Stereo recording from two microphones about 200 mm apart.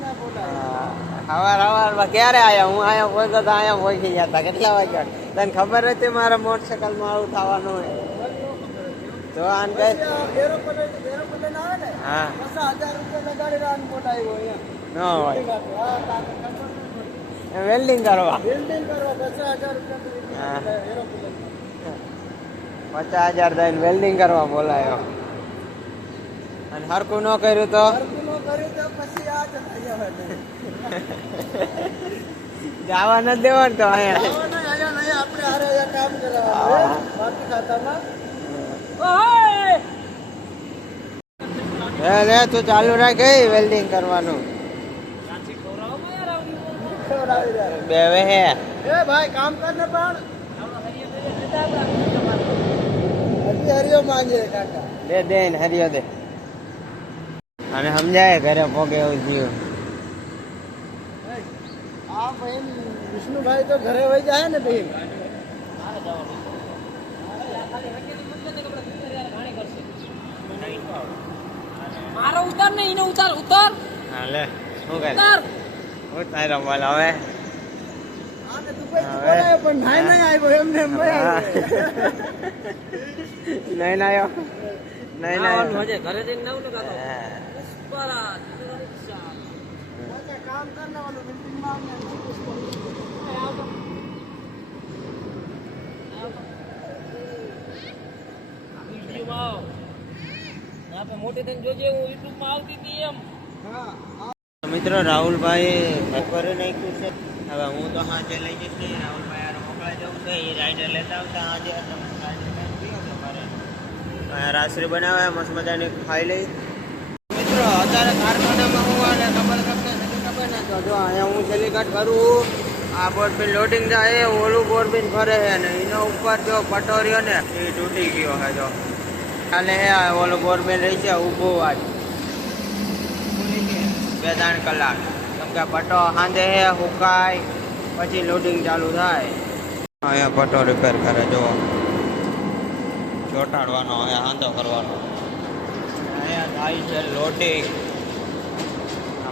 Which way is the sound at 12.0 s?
10° left (ahead or behind).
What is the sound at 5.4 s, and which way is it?
Speech, 10° left (ahead or behind).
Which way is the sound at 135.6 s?
5° left (ahead or behind).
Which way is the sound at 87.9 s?
10° right (ahead or behind).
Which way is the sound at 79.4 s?
65° right (ahead or behind).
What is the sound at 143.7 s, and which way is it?
Speech, 40° left (ahead or behind).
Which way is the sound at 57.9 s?
10° right (ahead or behind).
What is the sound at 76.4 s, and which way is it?
Speech, centre (ahead or behind).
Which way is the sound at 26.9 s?
5° right (ahead or behind).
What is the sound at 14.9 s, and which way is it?
Speech, 5° right (ahead or behind).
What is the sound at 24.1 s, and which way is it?
Speech, 5° right (ahead or behind).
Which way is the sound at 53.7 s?
20° left (ahead or behind).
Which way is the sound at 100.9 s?
45° right (ahead or behind).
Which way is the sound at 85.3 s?
10° right (ahead or behind).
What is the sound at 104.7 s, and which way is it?
Speech, 5° left (ahead or behind).